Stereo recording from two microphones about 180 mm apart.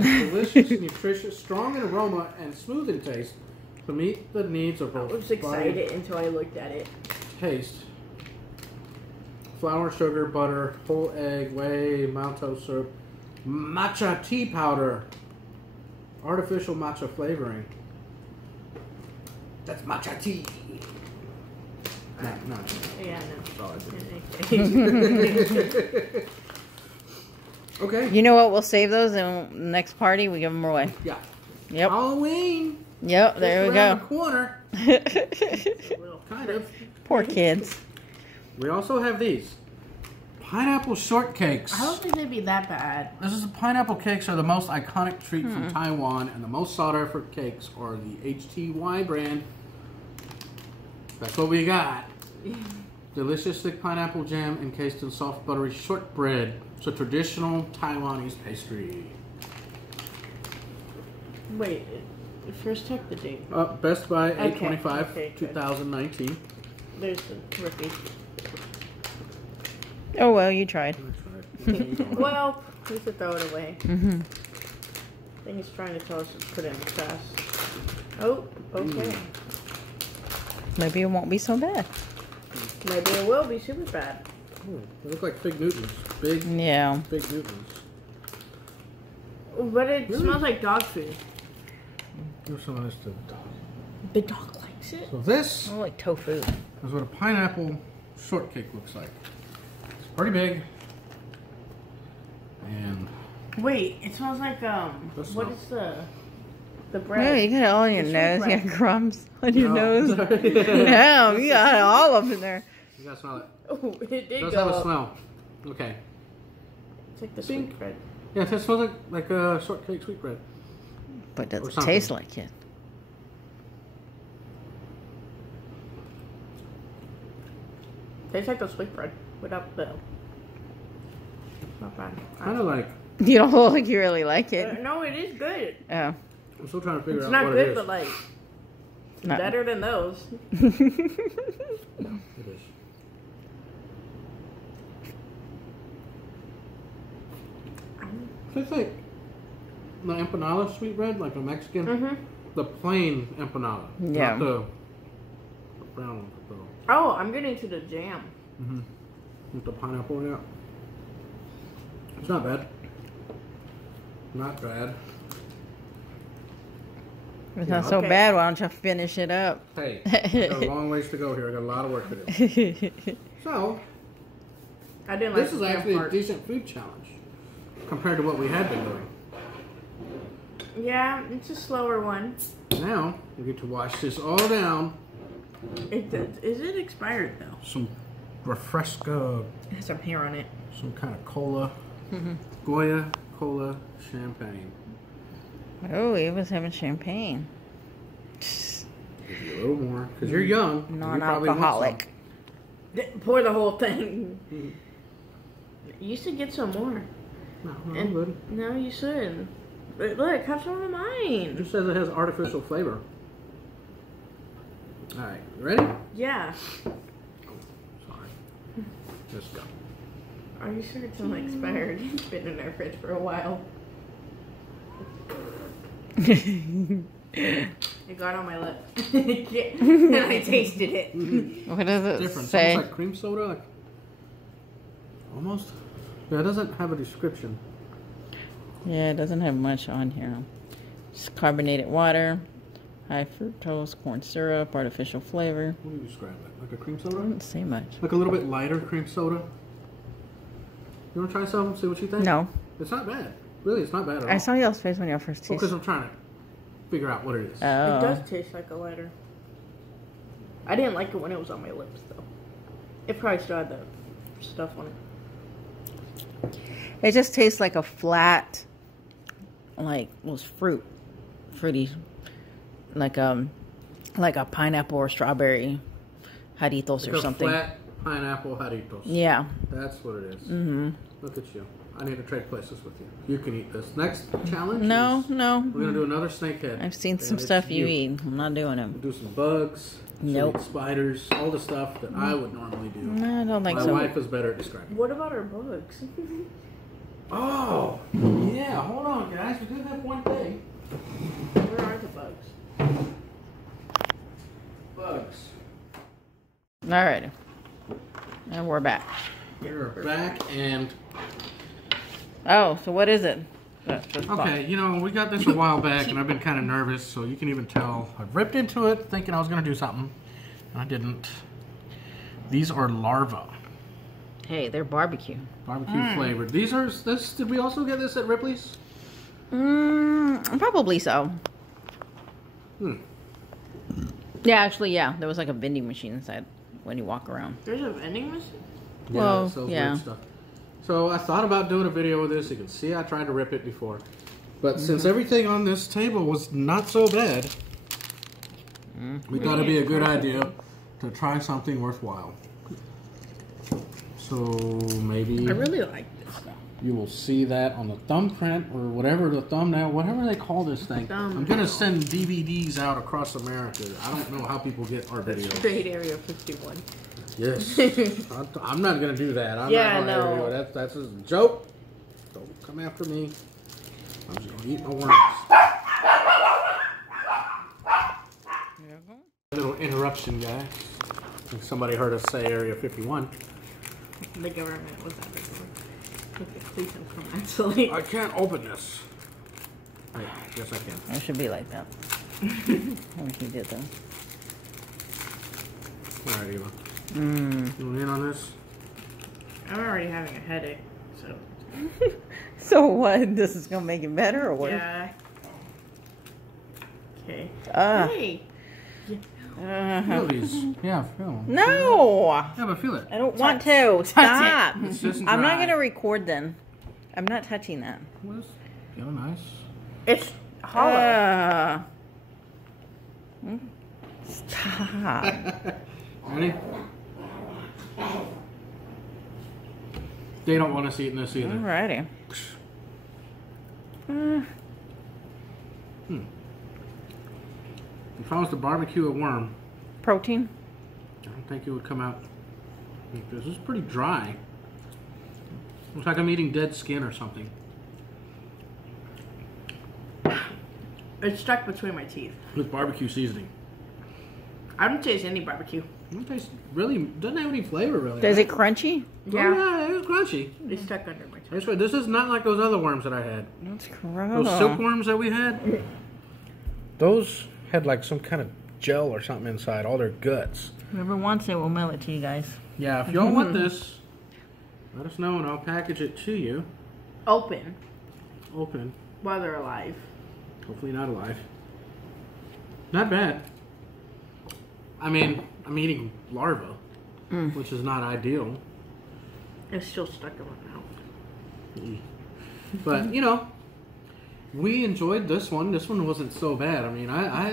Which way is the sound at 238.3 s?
25° left (ahead or behind).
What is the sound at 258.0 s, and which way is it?
Speech, 20° left (ahead or behind).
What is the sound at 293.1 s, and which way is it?
Speech, 20° left (ahead or behind).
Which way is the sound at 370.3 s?
10° right (ahead or behind).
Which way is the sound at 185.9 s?
10° left (ahead or behind).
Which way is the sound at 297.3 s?
15° right (ahead or behind).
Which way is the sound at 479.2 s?
10° left (ahead or behind).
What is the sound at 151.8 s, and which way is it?
A woman's voice, 10° left (ahead or behind).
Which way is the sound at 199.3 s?
10° left (ahead or behind).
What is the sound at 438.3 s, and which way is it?
Speech, 5° right (ahead or behind).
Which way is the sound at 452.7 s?
10° right (ahead or behind).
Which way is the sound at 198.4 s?
15° left (ahead or behind).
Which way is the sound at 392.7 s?
15° left (ahead or behind).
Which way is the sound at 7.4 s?
10° right (ahead or behind).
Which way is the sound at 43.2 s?
5° right (ahead or behind).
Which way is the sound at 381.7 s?
10° right (ahead or behind).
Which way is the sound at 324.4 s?
5° left (ahead or behind).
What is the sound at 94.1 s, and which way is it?
Whispering, 30° left (ahead or behind).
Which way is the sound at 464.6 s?
Centre (ahead or behind).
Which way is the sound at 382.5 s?
Centre (ahead or behind).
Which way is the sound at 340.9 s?
10° right (ahead or behind).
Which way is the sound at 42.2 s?
20° left (ahead or behind).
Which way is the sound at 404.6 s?
10° left (ahead or behind).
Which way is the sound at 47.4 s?
5° right (ahead or behind).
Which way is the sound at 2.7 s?
10° right (ahead or behind).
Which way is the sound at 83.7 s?
10° left (ahead or behind).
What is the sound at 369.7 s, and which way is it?
Speech, 10° left (ahead or behind).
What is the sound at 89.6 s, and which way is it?
Speech, 10° left (ahead or behind).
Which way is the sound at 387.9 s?
10° right (ahead or behind).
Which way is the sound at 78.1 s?
15° left (ahead or behind).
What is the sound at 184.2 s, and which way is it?
A woman's voice, 15° right (ahead or behind).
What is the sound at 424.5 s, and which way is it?
Speech, 15° left (ahead or behind).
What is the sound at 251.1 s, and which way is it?
Speech, 10° right (ahead or behind).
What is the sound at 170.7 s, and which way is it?
A woman's voice, 15° right (ahead or behind).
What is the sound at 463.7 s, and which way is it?
Speech, 10° left (ahead or behind).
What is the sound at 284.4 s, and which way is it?
A man's voice, 10° right (ahead or behind).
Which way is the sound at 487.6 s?
15° right (ahead or behind).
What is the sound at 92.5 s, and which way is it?
Speech, 10° right (ahead or behind).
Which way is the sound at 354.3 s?
5° right (ahead or behind).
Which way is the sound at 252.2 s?
10° left (ahead or behind).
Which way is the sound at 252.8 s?
10° right (ahead or behind).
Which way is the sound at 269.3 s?
20° left (ahead or behind).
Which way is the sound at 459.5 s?
10° right (ahead or behind).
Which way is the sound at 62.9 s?
Centre (ahead or behind).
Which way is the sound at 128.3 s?
10° left (ahead or behind).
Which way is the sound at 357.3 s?
25° right (ahead or behind).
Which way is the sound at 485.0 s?
5° right (ahead or behind).